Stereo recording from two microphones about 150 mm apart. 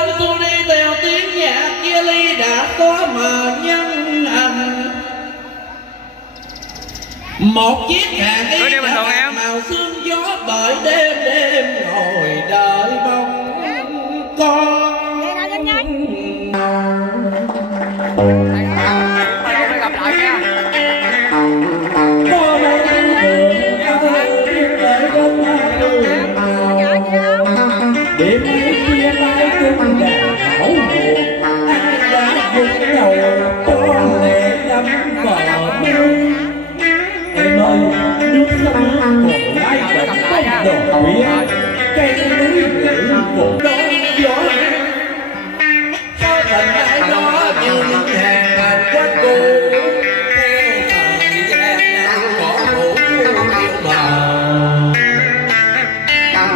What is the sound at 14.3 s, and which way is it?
Music, 90° right.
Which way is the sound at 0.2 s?
50° right (ahead or behind).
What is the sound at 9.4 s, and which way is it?
Music, 65° right (ahead or behind).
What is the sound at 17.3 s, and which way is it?
Music, 55° left (ahead or behind).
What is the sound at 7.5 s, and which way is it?
Speech, 50° right (ahead or behind).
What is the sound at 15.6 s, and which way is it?
Music, 15° left (ahead or behind).